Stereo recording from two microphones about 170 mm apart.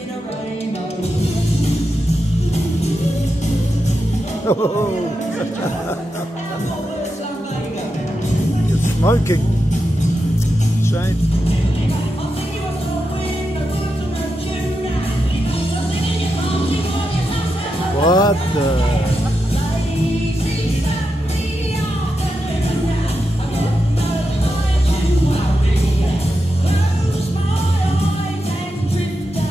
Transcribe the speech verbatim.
You're smoking. Shane. What the?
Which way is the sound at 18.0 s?
25° left (ahead or behind).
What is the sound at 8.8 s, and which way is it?
Music, 15° left (ahead or behind).